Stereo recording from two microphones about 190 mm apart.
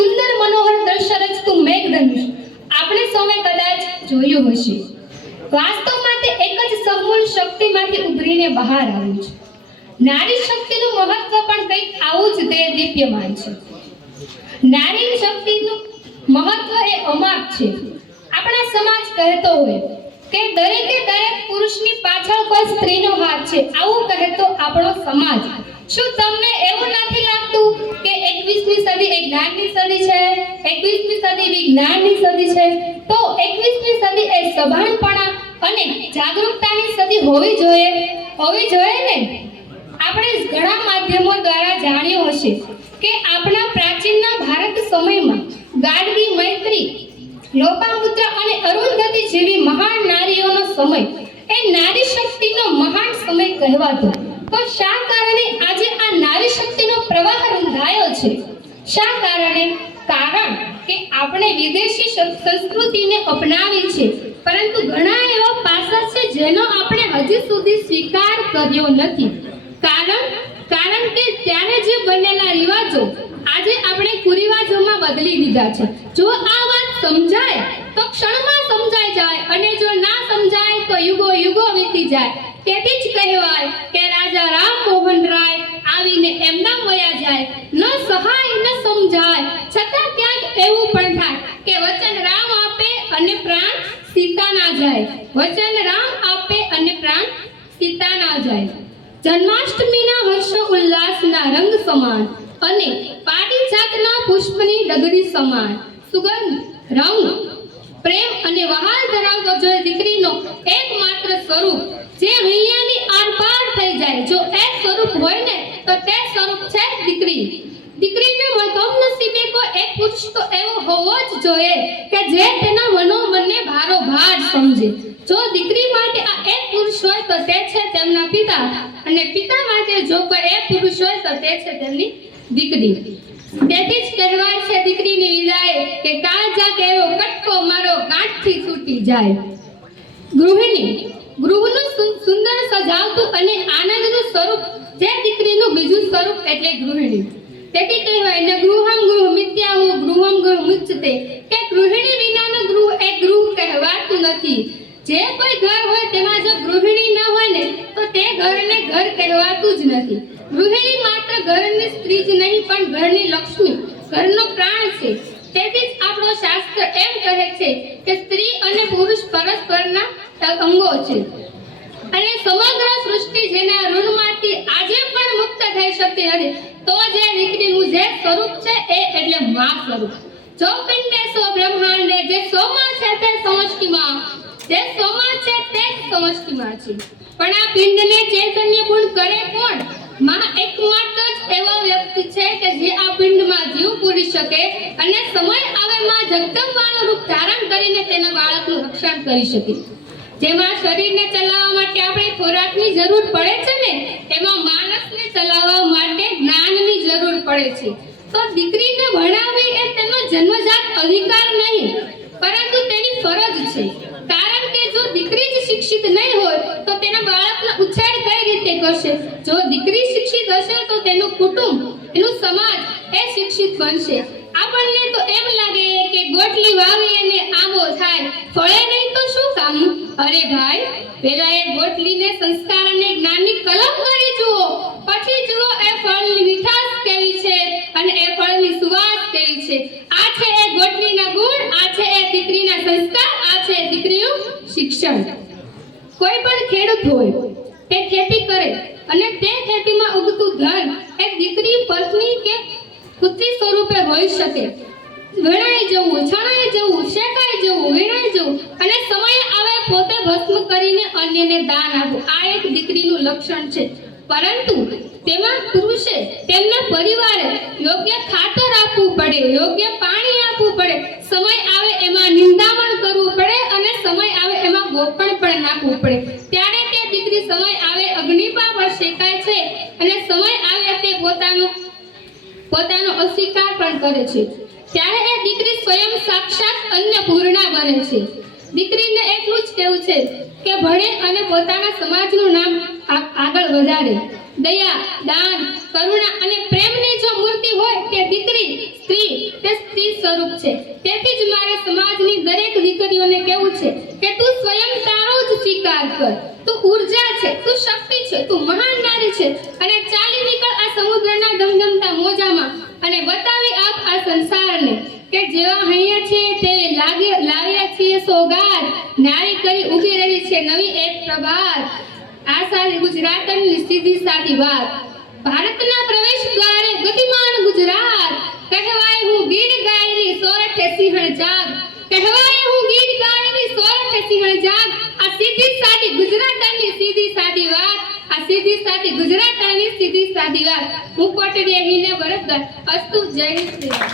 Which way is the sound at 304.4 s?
70° right (ahead or behind).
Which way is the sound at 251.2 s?
70° right (ahead or behind).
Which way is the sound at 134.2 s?
70° right (ahead or behind).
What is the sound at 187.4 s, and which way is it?
A woman's voice, 70° right (ahead or behind).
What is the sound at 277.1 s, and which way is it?
A woman's voice, 70° right (ahead or behind).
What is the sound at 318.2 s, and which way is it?
Child singing, 65° right (ahead or behind).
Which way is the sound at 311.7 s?
70° right (ahead or behind).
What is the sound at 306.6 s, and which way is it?
A woman's voice, 70° right (ahead or behind).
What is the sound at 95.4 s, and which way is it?
A woman's voice, 70° right (ahead or behind).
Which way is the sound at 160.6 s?
70° right (ahead or behind).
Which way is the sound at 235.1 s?
70° right (ahead or behind).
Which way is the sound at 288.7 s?
65° right (ahead or behind).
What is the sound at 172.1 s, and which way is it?
A woman's voice, 70° right (ahead or behind).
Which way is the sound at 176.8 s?
70° right (ahead or behind).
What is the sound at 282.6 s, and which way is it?
A woman's voice, 70° right (ahead or behind).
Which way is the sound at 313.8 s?
65° right (ahead or behind).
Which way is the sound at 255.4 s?
70° right (ahead or behind).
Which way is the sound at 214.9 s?
65° right (ahead or behind).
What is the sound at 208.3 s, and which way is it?
A woman's voice, 65° right (ahead or behind).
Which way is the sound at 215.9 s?
65° right (ahead or behind).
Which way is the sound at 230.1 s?
65° right (ahead or behind).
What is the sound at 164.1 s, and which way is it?
A woman's voice, 70° right (ahead or behind).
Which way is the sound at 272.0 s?
70° right (ahead or behind).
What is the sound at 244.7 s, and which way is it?
A woman's voice, 70° right (ahead or behind).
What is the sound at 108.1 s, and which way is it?
A woman's voice, 65° right (ahead or behind).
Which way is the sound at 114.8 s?
70° right (ahead or behind).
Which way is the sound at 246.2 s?
65° right (ahead or behind).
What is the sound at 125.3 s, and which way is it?
A woman's voice, 65° right (ahead or behind).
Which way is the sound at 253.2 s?
70° right (ahead or behind).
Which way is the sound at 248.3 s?
70° right (ahead or behind).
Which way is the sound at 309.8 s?
70° right (ahead or behind).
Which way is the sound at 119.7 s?
70° right (ahead or behind).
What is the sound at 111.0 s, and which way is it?
A woman's voice, 70° right (ahead or behind).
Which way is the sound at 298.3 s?
70° right (ahead or behind).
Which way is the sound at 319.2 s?
65° right (ahead or behind).